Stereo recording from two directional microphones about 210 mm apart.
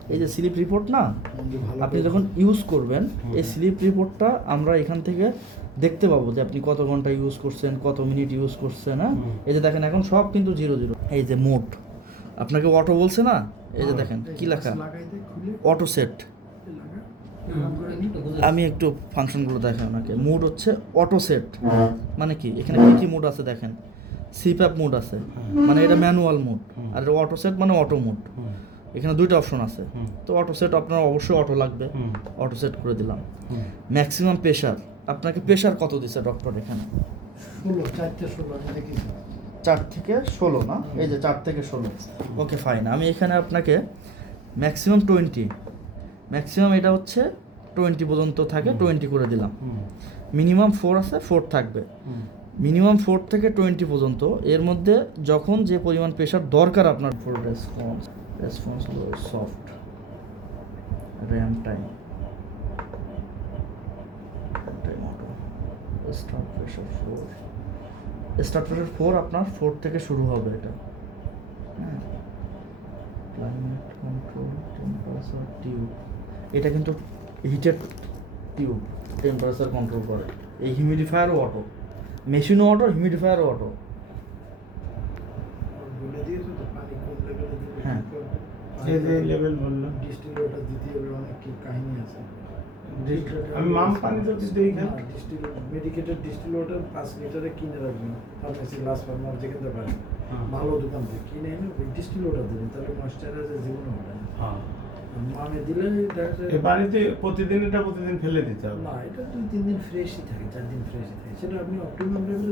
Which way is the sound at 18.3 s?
45° right (ahead or behind).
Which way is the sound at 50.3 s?
55° right (ahead or behind).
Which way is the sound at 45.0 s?
50° right (ahead or behind).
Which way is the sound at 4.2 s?
45° right (ahead or behind).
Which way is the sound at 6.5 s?
70° right (ahead or behind).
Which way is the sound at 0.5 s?
35° right (ahead or behind).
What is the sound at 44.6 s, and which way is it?
Speech, 50° right (ahead or behind).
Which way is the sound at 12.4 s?
50° right (ahead or behind).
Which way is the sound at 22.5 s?
50° right (ahead or behind).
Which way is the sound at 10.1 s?
35° right (ahead or behind).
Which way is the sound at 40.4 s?
30° right (ahead or behind).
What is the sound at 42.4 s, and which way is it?
Speech, 60° right (ahead or behind).